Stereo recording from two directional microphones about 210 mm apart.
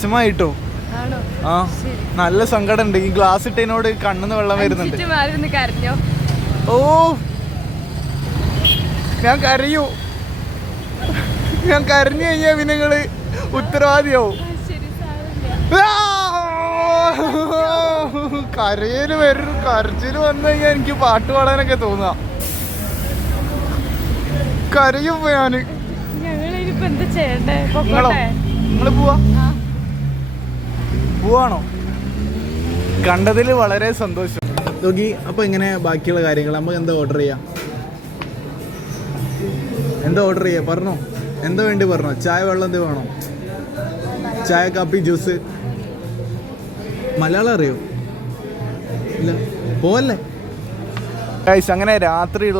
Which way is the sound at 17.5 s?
Centre (ahead or behind).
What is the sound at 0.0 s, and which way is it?
Speech, centre (ahead or behind).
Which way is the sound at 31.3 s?
10° left (ahead or behind).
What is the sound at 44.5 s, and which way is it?
A man's voice, 15° left (ahead or behind).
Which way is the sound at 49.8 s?
20° left (ahead or behind).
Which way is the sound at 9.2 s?
5° right (ahead or behind).